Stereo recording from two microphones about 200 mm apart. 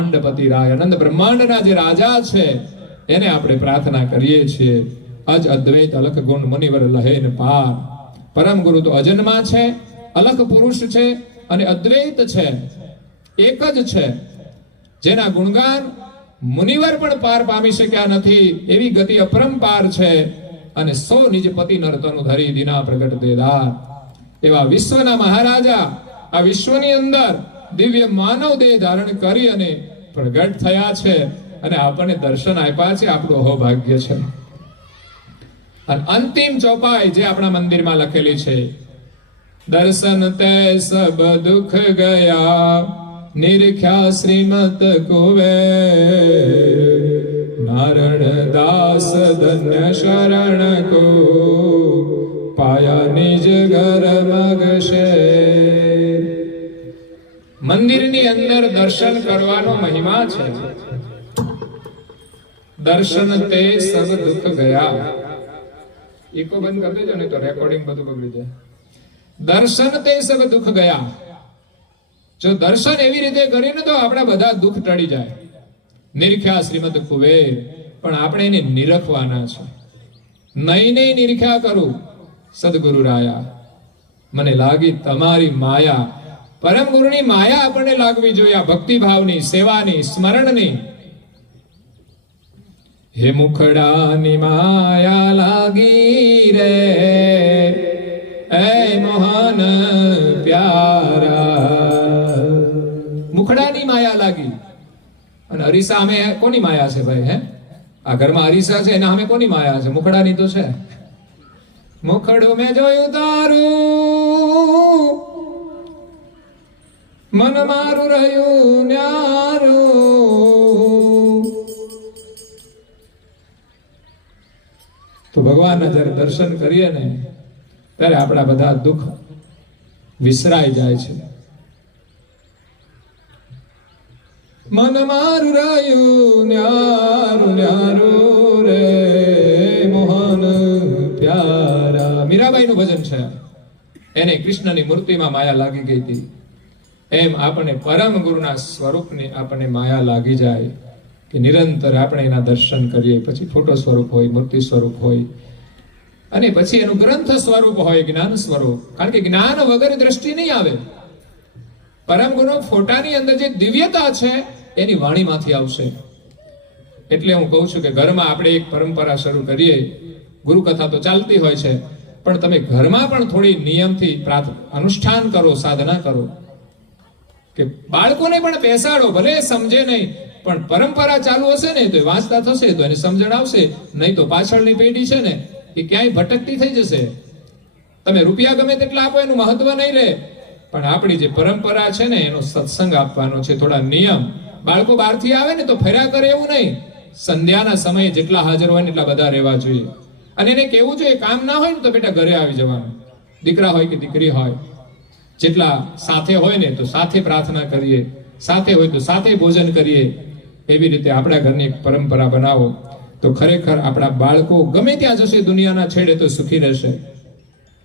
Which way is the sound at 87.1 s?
60° left (ahead or behind).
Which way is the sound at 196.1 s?
60° left (ahead or behind).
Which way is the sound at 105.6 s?
60° left (ahead or behind).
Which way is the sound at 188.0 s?
60° left (ahead or behind).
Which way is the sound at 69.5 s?
60° left (ahead or behind).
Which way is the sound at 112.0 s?
60° left (ahead or behind).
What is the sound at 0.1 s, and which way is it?
A man's voice, 60° left (ahead or behind).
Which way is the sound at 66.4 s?
60° left (ahead or behind).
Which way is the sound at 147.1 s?
60° left (ahead or behind).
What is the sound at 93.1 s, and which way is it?
Mantra, 60° left (ahead or behind).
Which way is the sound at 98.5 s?
60° left (ahead or behind).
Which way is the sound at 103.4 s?
60° left (ahead or behind).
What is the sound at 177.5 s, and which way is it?
A man's voice, 60° left (ahead or behind).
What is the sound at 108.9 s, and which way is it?
A man's voice, 60° left (ahead or behind).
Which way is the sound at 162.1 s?
60° left (ahead or behind).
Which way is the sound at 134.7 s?
60° left (ahead or behind).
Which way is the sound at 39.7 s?
60° left (ahead or behind).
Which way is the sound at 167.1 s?
60° left (ahead or behind).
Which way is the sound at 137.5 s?
60° left (ahead or behind).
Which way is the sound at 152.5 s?
60° left (ahead or behind).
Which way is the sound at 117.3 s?
60° left (ahead or behind).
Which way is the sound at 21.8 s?
60° left (ahead or behind).